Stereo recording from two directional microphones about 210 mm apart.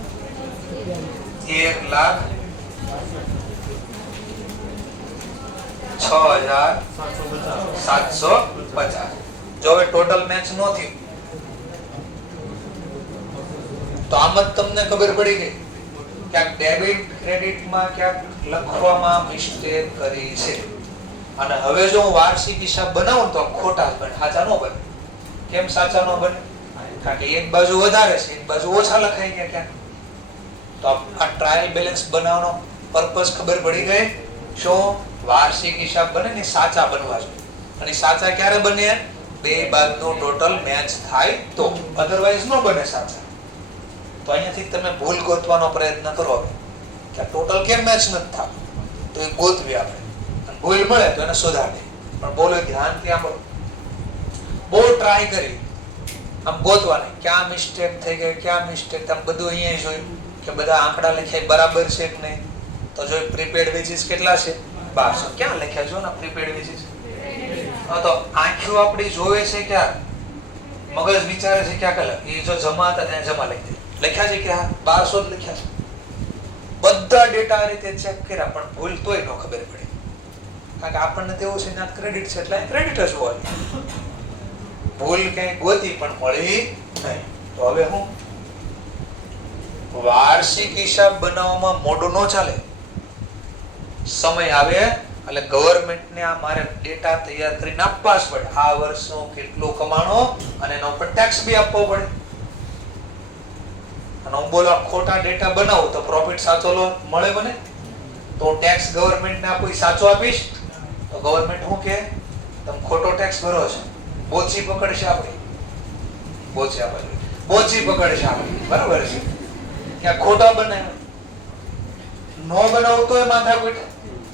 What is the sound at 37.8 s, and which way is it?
A man's voice, 20° right (ahead or behind).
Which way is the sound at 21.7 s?
20° right (ahead or behind).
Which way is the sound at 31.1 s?
20° right (ahead or behind).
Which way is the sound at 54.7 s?
20° right (ahead or behind).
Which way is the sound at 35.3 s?
25° right (ahead or behind).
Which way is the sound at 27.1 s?
20° right (ahead or behind).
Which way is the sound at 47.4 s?
20° right (ahead or behind).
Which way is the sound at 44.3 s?
20° right (ahead or behind).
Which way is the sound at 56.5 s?
15° right (ahead or behind).